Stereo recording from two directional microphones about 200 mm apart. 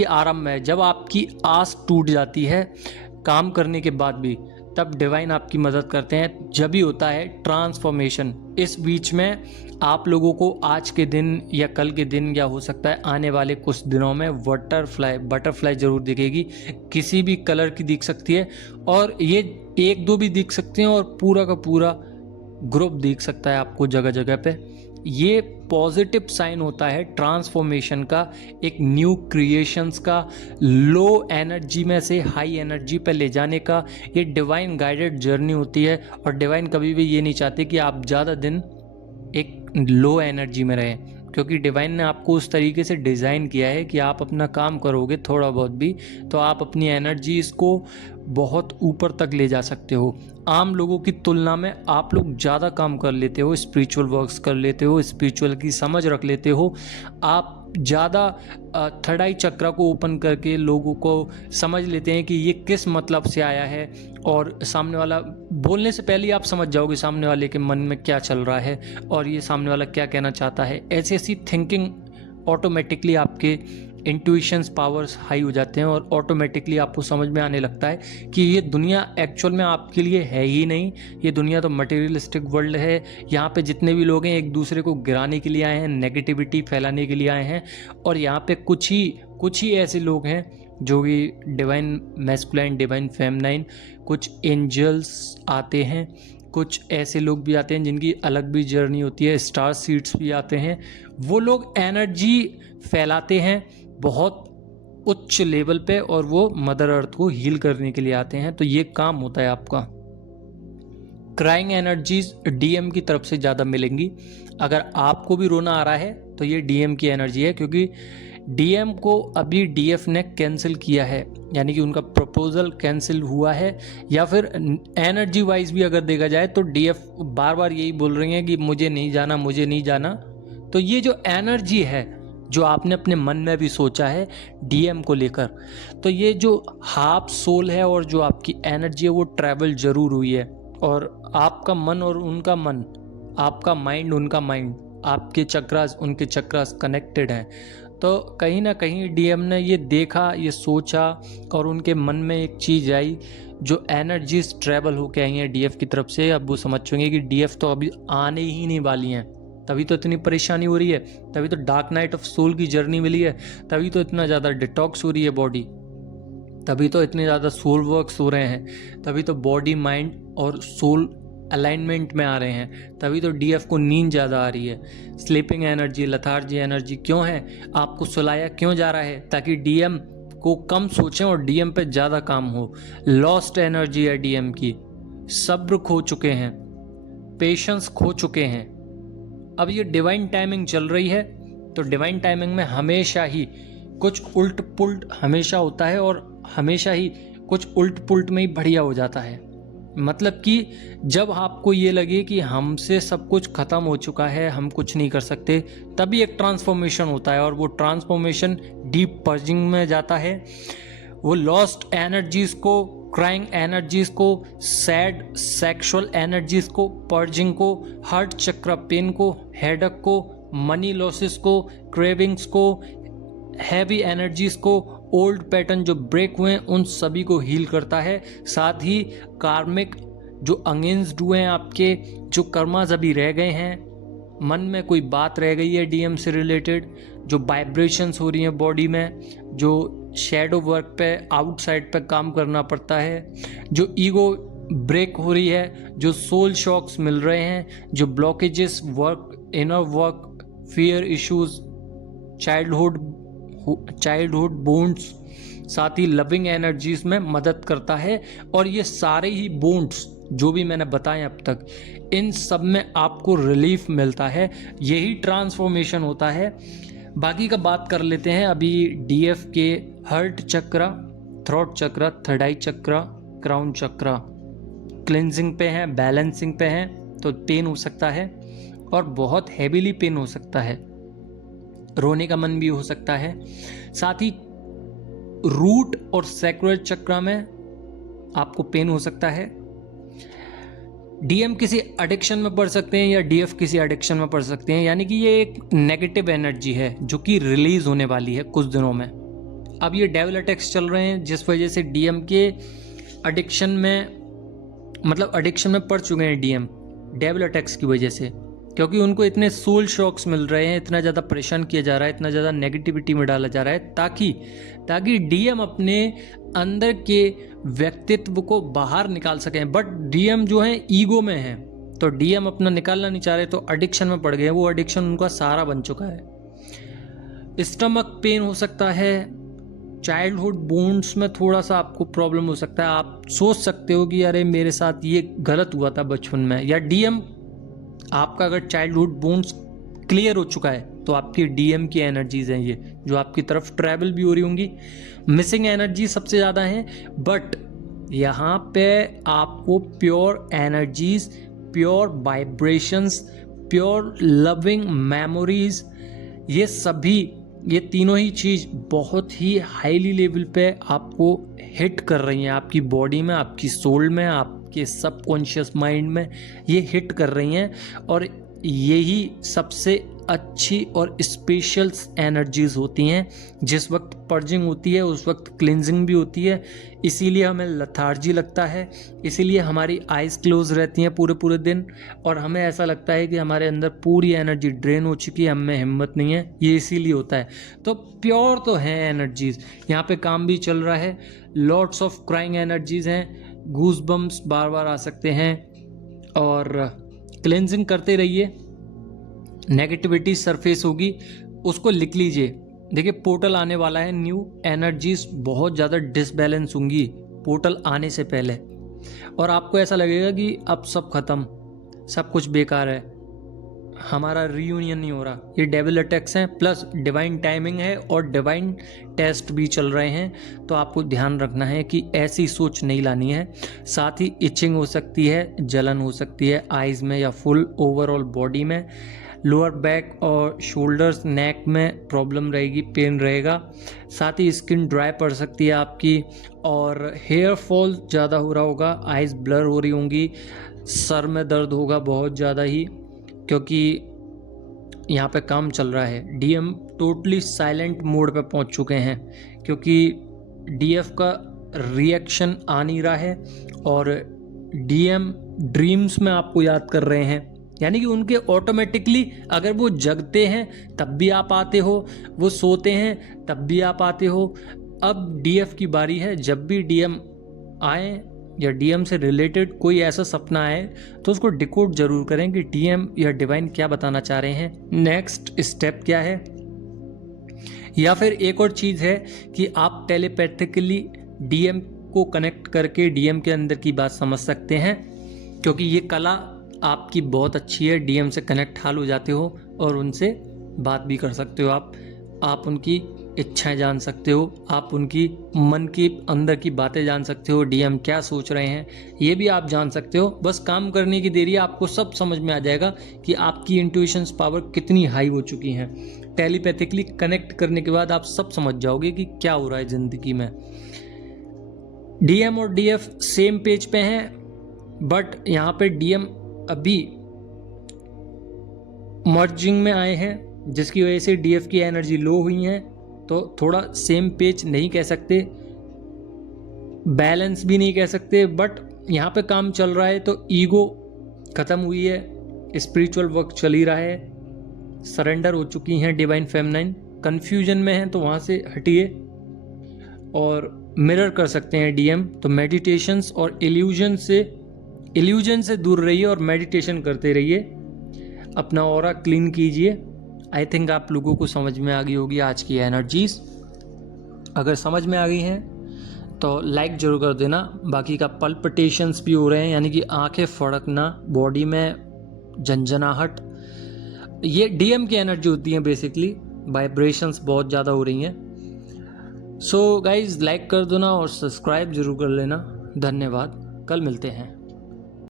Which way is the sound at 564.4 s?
45° right (ahead or behind).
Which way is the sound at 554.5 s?
45° right (ahead or behind).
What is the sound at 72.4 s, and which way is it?
Speech, 60° right (ahead or behind).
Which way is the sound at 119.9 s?
60° right (ahead or behind).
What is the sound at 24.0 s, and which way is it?
Speech, 60° right (ahead or behind).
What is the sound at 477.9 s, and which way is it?
Speech, 65° right (ahead or behind).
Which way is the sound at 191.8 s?
60° right (ahead or behind).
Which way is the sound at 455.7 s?
60° right (ahead or behind).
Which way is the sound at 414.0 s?
65° right (ahead or behind).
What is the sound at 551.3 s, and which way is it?
Speech, 60° right (ahead or behind).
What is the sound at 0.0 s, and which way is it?
Speech, 60° right (ahead or behind).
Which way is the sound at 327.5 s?
55° right (ahead or behind).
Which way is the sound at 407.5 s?
60° right (ahead or behind).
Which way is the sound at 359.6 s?
60° right (ahead or behind).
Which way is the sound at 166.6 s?
60° right (ahead or behind).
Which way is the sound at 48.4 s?
60° right (ahead or behind).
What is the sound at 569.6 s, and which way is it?
Speech, 45° right (ahead or behind).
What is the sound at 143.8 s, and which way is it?
Speech, 55° right (ahead or behind).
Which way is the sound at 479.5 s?
65° right (ahead or behind).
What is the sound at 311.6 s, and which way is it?
Speech, 55° right (ahead or behind).